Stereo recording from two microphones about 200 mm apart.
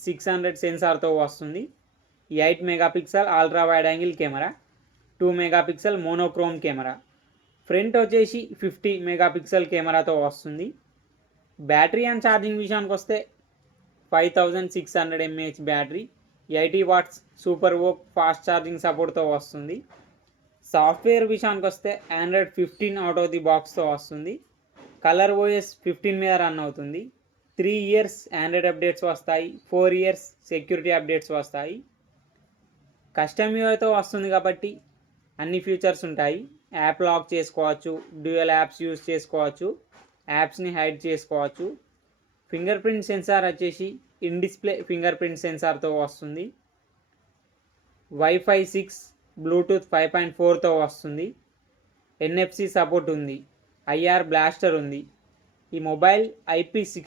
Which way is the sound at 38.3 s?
15° right (ahead or behind).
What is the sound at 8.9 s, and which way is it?
Speech, 25° right (ahead or behind).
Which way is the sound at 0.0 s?
15° right (ahead or behind).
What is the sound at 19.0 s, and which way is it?
Speech, 15° right (ahead or behind).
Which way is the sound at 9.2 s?
10° right (ahead or behind).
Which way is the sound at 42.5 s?
15° right (ahead or behind).